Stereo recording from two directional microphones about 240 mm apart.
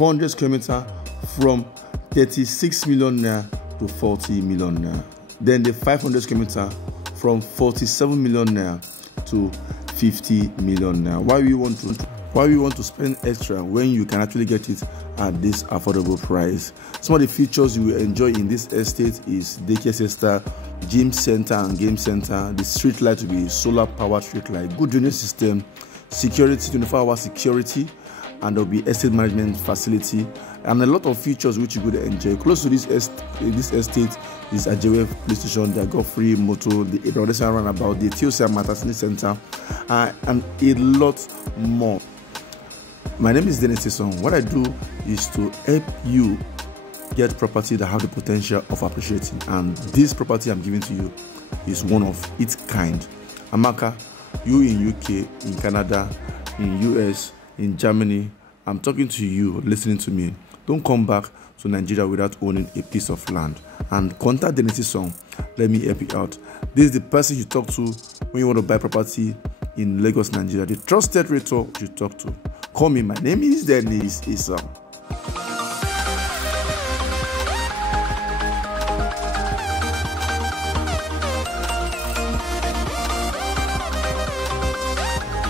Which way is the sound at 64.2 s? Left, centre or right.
Left.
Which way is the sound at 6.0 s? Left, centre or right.
Left.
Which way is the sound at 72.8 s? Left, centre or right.
Left.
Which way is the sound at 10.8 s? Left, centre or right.
Left.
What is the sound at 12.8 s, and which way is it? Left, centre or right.
Speech, left.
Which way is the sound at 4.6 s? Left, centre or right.
Left.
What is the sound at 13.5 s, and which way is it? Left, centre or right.
Speech, left.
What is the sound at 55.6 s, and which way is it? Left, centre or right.
Speech, left.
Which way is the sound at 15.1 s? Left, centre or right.
Left.